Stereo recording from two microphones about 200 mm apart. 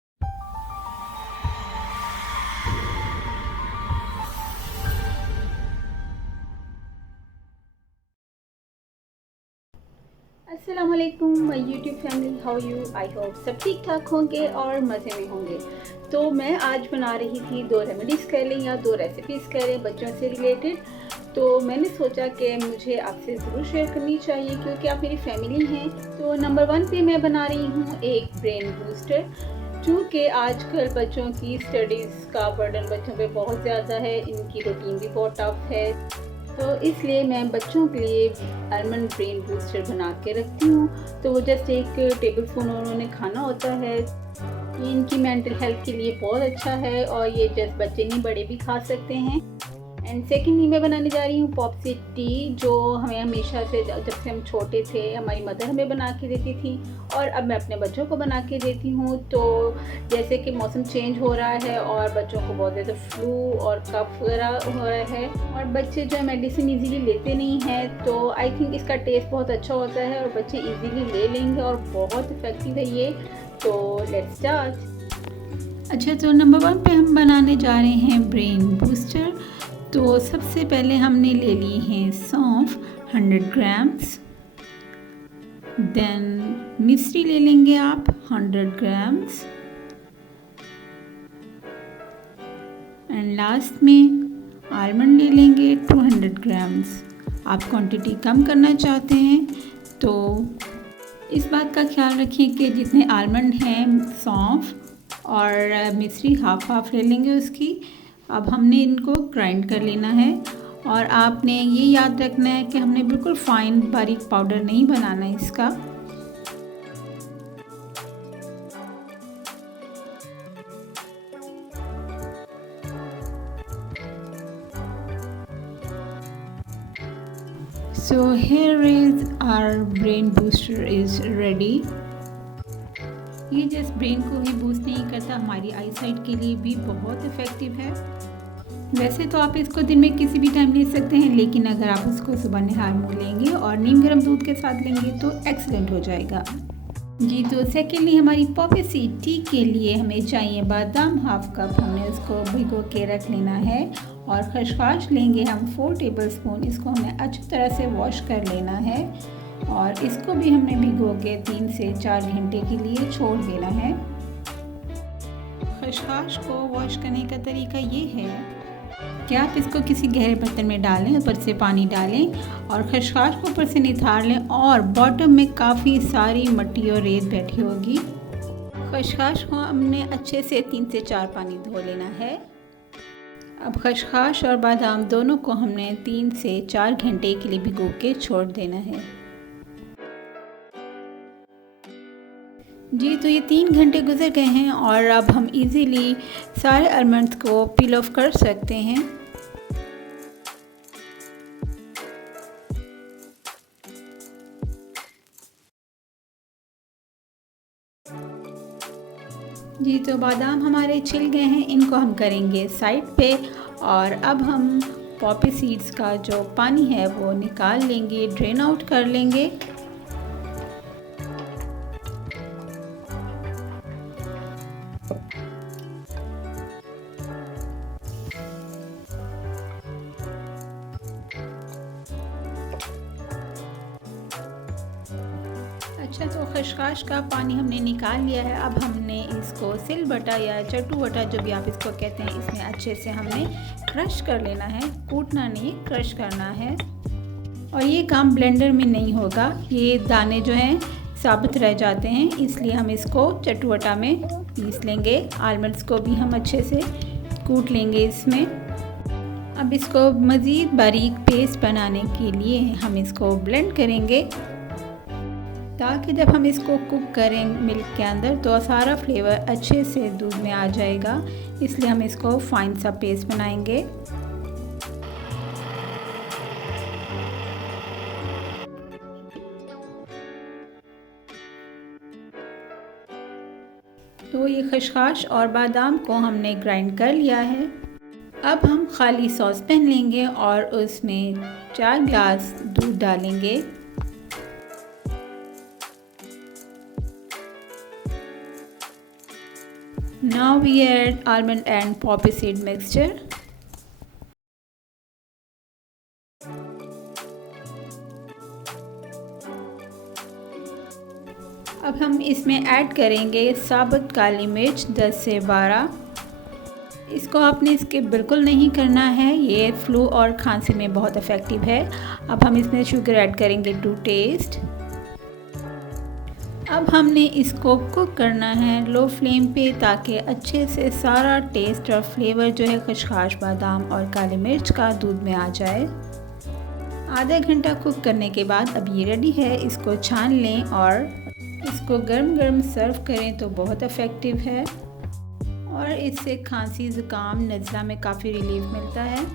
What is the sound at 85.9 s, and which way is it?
Speech, 50° right (ahead or behind).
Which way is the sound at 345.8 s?
50° right (ahead or behind).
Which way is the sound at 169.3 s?
50° right (ahead or behind).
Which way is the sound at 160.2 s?
45° right (ahead or behind).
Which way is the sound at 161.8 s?
45° right (ahead or behind).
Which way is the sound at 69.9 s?
5° left (ahead or behind).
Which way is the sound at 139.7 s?
50° right (ahead or behind).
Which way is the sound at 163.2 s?
40° right (ahead or behind).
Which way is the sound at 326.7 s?
55° right (ahead or behind).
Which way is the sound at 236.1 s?
55° right (ahead or behind).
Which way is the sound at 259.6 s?
50° right (ahead or behind).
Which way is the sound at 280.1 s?
Centre (ahead or behind).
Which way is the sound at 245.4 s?
55° right (ahead or behind).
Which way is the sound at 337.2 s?
55° right (ahead or behind).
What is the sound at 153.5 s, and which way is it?
A woman's voice, 50° right (ahead or behind).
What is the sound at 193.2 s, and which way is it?
A woman's voice, 50° right (ahead or behind).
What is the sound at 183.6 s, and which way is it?
Speech, 50° right (ahead or behind).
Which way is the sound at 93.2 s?
50° right (ahead or behind).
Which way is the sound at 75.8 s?
50° right (ahead or behind).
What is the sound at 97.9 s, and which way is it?
A woman's voice, 50° right (ahead or behind).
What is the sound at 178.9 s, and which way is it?
A woman's voice, 55° right (ahead or behind).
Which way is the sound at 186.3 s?
50° right (ahead or behind).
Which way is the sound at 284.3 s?
45° right (ahead or behind).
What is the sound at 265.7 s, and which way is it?
A woman's voice, 50° right (ahead or behind).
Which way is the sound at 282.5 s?
Centre (ahead or behind).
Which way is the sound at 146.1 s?
55° right (ahead or behind).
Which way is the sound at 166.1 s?
50° right (ahead or behind).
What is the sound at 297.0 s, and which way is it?
Music, centre (ahead or behind).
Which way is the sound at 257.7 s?
55° right (ahead or behind).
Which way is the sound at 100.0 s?
50° right (ahead or behind).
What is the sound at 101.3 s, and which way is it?
A woman's voice, 45° right (ahead or behind).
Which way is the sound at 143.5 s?
55° right (ahead or behind).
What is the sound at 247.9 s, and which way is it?
A woman's voice, 55° right (ahead or behind).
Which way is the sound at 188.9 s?
Centre (ahead or behind).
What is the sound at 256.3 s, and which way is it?
Music, 50° right (ahead or behind).